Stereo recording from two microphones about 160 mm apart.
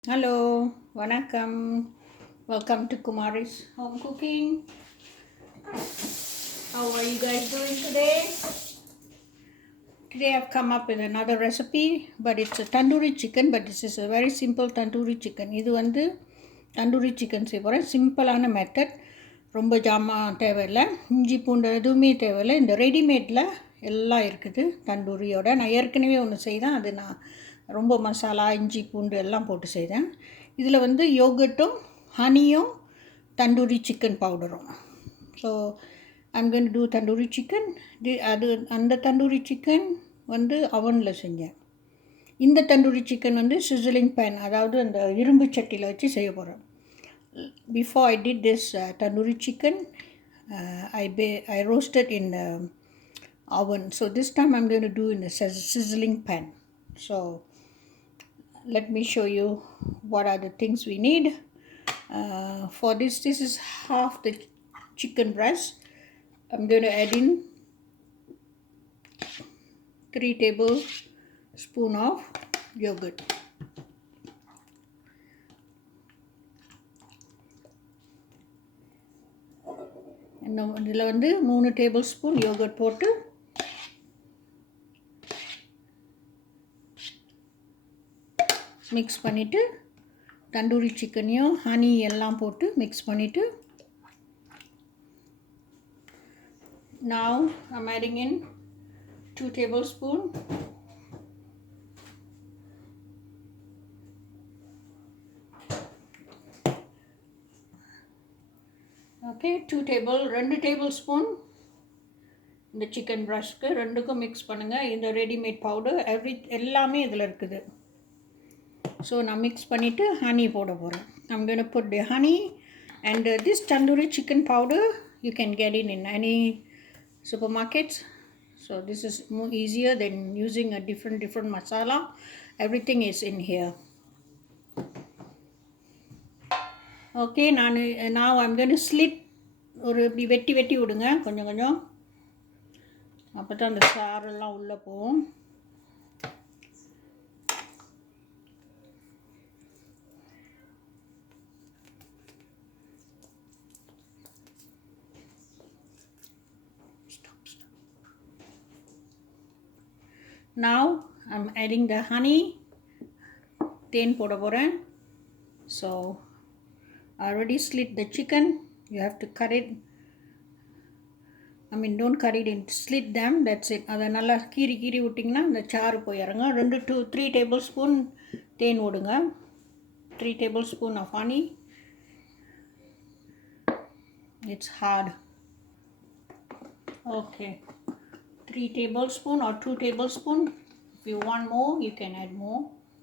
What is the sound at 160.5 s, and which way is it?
Speech, 55° left (ahead or behind).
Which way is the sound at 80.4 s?
50° left (ahead or behind).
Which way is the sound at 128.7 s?
50° left (ahead or behind).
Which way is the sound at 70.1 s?
55° left (ahead or behind).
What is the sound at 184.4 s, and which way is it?
Speech, 50° left (ahead or behind).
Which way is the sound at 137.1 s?
50° left (ahead or behind).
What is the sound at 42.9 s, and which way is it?
Speech, 45° left (ahead or behind).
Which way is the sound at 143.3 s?
50° left (ahead or behind).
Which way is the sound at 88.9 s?
50° left (ahead or behind).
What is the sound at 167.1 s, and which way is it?
Speech, 55° left (ahead or behind).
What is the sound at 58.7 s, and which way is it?
Speech, 45° left (ahead or behind).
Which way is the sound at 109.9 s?
30° left (ahead or behind).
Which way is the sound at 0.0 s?
40° left (ahead or behind).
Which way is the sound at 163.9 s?
55° left (ahead or behind).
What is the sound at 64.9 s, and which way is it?
Speech, 50° left (ahead or behind).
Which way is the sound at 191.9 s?
35° left (ahead or behind).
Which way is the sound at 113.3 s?
30° left (ahead or behind).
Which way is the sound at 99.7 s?
35° left (ahead or behind).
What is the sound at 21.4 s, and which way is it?
A woman's voice, 45° left (ahead or behind).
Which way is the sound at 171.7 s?
60° left (ahead or behind).